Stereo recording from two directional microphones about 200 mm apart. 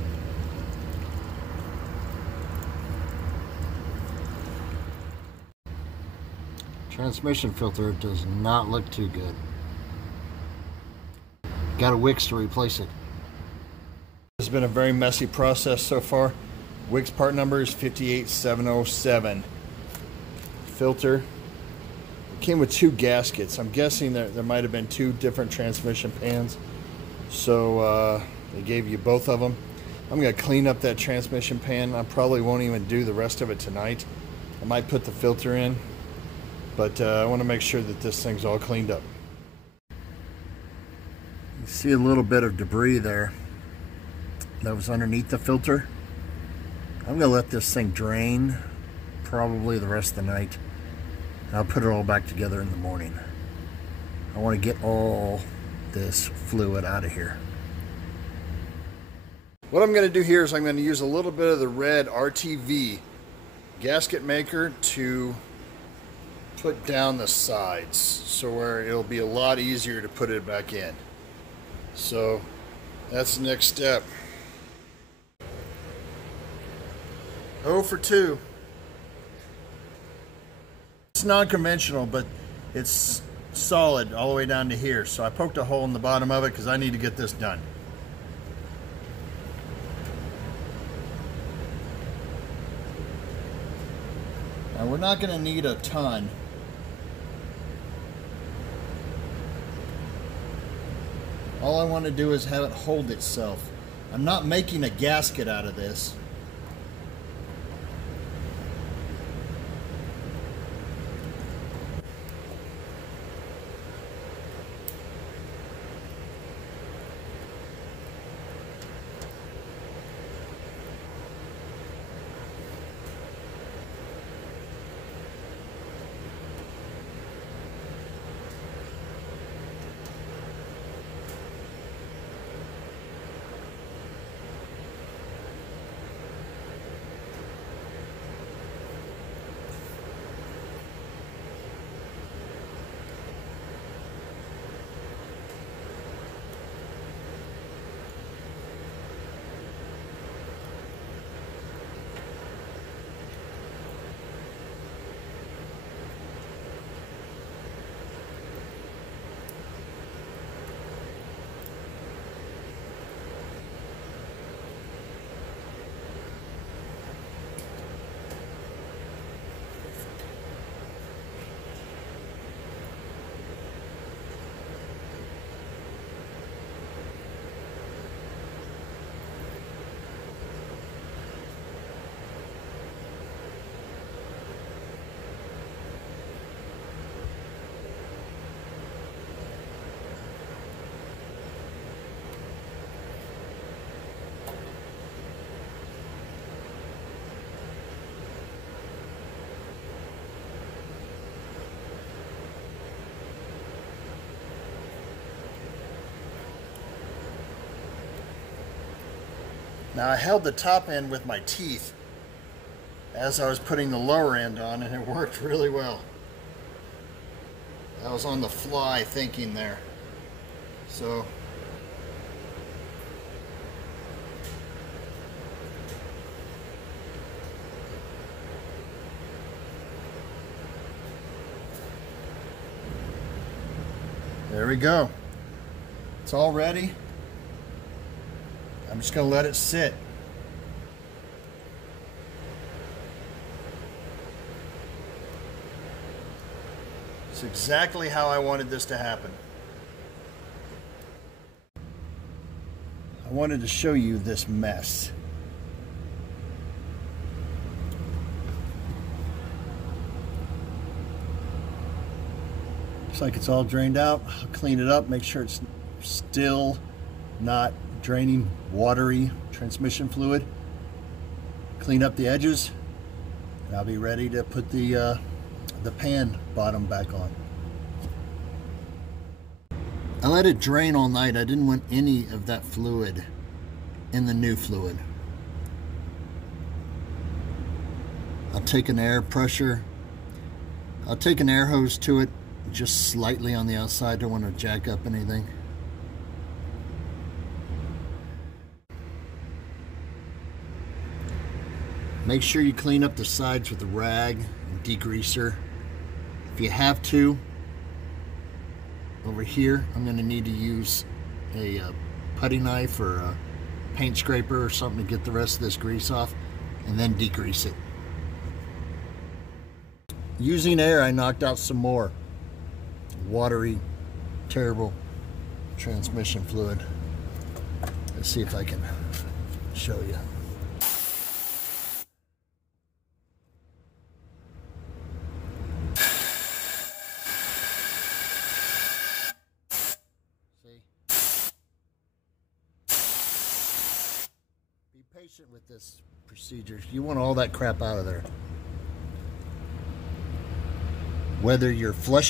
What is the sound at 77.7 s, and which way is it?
Speech, 20° left (ahead or behind).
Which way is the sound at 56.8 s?
5° right (ahead or behind).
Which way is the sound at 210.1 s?
10° left (ahead or behind).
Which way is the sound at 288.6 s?
25° right (ahead or behind).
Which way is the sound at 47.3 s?
5° right (ahead or behind).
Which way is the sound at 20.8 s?
10° right (ahead or behind).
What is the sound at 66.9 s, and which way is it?
Speech, 10° right (ahead or behind).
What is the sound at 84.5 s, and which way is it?
Speech, 20° left (ahead or behind).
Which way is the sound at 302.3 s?
20° right (ahead or behind).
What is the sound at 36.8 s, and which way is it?
Speech, 10° right (ahead or behind).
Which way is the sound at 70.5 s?
5° right (ahead or behind).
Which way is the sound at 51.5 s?
10° right (ahead or behind).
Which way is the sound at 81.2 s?
20° left (ahead or behind).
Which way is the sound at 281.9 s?
25° right (ahead or behind).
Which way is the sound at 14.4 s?
10° right (ahead or behind).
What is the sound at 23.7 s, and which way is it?
Speech, 10° right (ahead or behind).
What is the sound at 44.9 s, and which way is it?
Speech, 10° right (ahead or behind).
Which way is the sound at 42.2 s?
10° right (ahead or behind).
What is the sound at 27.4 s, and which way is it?
Speech, 10° right (ahead or behind).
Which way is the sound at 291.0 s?
25° right (ahead or behind).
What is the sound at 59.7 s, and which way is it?
Speech, 5° right (ahead or behind).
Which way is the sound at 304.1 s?
15° right (ahead or behind).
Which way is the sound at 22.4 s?
15° right (ahead or behind).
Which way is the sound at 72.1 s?
5° right (ahead or behind).